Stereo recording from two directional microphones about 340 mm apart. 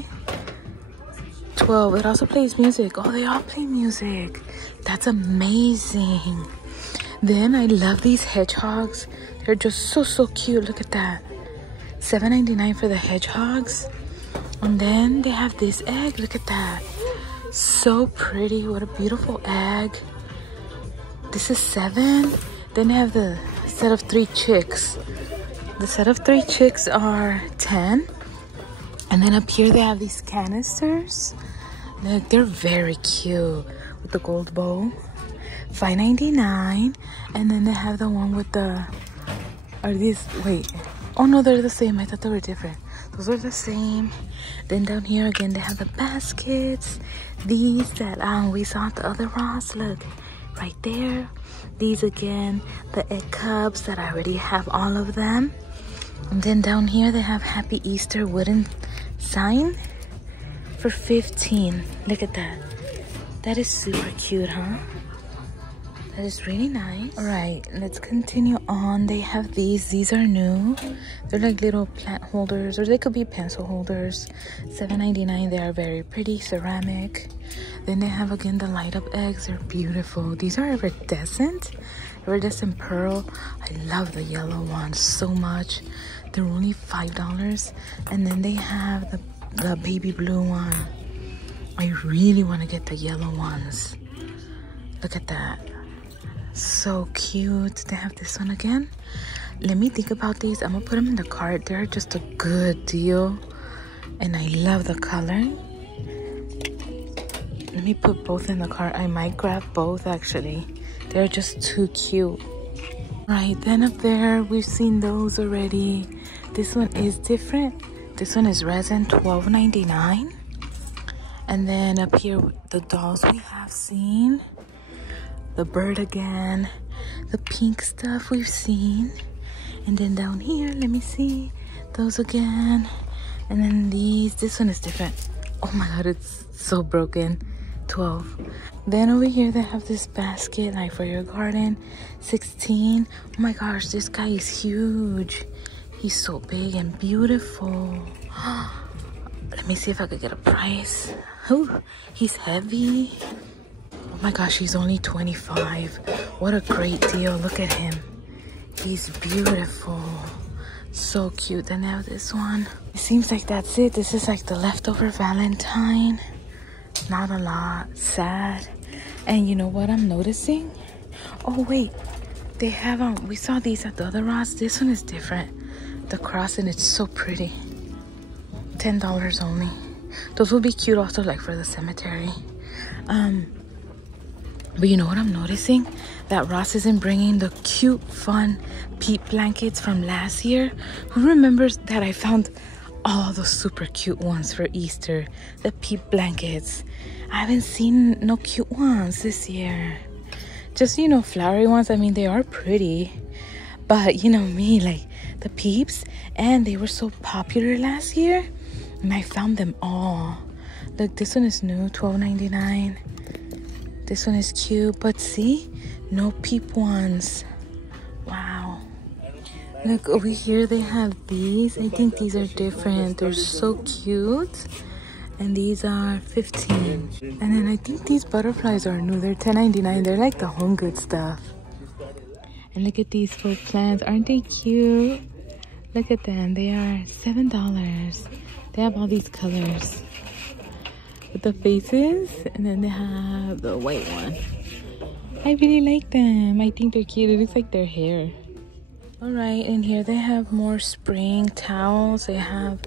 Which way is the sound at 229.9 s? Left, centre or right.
Centre.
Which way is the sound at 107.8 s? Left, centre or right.
Centre.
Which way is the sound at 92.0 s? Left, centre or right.
Centre.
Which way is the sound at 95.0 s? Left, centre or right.
Centre.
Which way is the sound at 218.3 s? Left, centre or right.
Centre.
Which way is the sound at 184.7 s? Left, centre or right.
Centre.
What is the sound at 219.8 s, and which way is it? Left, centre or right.
Speech, centre.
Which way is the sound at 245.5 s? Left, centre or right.
Centre.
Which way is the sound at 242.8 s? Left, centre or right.
Centre.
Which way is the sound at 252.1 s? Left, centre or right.
Centre.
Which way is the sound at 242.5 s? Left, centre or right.
Left.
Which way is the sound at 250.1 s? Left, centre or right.
Centre.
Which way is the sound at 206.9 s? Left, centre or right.
Centre.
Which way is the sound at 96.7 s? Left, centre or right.
Centre.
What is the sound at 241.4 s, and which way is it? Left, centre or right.
Speech, centre.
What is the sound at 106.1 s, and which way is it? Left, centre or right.
Music, centre.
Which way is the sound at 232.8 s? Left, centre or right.
Centre.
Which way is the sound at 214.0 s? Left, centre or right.
Centre.